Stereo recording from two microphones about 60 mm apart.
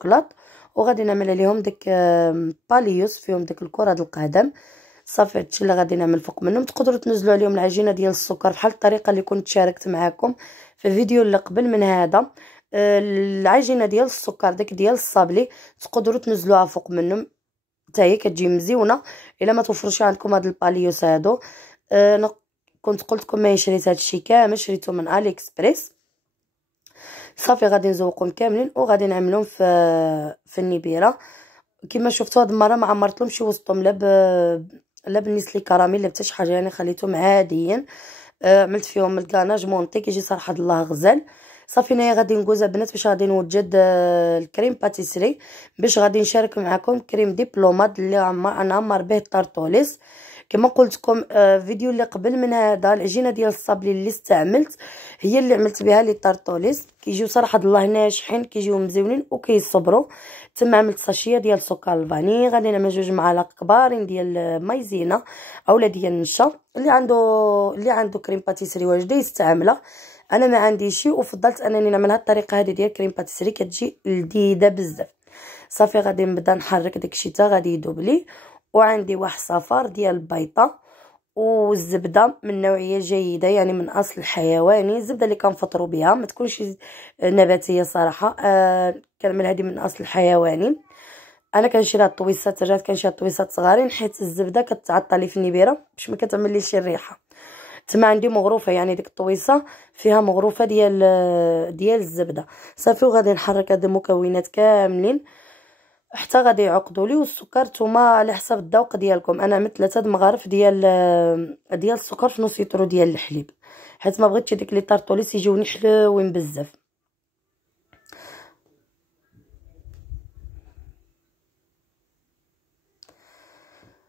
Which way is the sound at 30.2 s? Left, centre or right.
Left.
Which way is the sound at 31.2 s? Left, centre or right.
Left.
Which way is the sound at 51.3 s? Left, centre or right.
Left.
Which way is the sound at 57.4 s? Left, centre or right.
Left.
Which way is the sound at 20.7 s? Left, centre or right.
Left.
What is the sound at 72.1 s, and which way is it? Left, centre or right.
Speech, left.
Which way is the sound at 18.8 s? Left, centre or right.
Left.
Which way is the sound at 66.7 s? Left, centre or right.
Left.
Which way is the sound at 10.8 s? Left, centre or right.
Centre.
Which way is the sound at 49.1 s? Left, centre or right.
Left.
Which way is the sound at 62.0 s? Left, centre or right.
Left.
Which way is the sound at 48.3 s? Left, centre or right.
Left.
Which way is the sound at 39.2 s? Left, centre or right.
Left.